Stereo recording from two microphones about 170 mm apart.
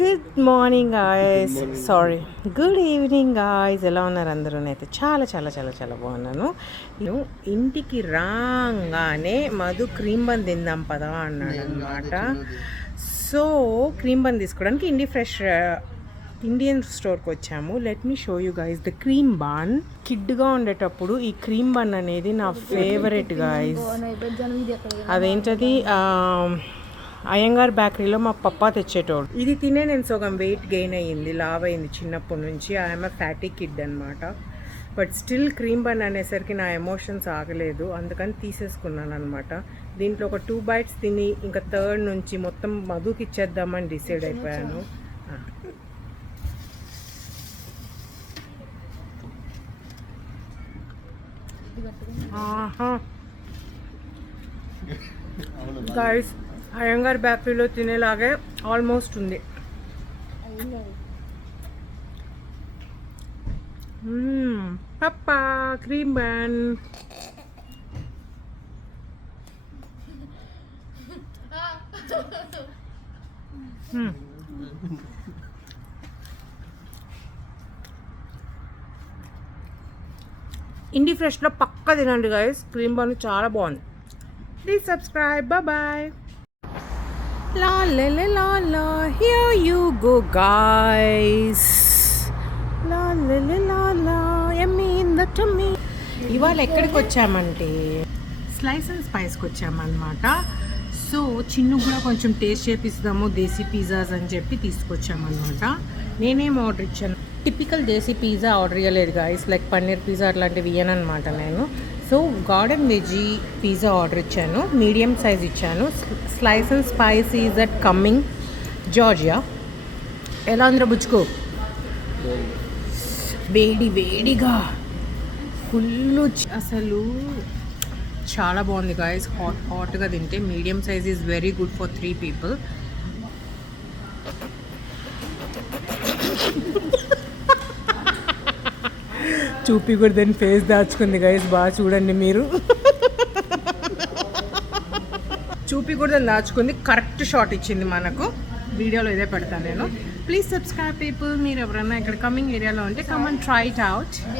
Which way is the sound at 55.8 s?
10° right (ahead or behind).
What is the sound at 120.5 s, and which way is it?
Speech, 20° right (ahead or behind).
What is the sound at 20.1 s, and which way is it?
A woman's voice, 10° left (ahead or behind).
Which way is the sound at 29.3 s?
15° right (ahead or behind).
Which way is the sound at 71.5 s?
25° left (ahead or behind).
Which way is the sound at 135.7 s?
5° left (ahead or behind).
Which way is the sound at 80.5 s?
10° right (ahead or behind).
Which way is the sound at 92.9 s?
15° left (ahead or behind).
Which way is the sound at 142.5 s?
5° left (ahead or behind).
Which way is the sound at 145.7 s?
5° right (ahead or behind).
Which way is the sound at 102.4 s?
Centre (ahead or behind).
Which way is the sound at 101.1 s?
Centre (ahead or behind).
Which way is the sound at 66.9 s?
10° left (ahead or behind).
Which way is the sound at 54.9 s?
10° left (ahead or behind).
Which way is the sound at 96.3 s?
25° left (ahead or behind).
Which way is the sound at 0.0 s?
15° left (ahead or behind).